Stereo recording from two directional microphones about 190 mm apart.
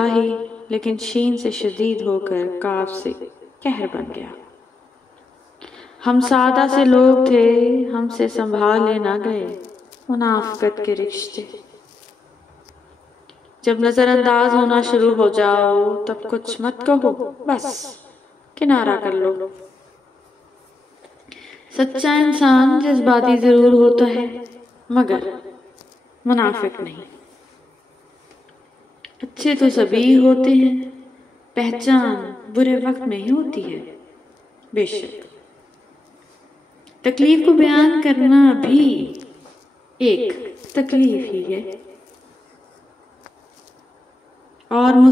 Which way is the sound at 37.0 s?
Centre (ahead or behind).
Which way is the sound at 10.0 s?
20° left (ahead or behind).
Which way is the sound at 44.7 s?
Centre (ahead or behind).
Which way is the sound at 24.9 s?
5° left (ahead or behind).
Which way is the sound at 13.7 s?
Centre (ahead or behind).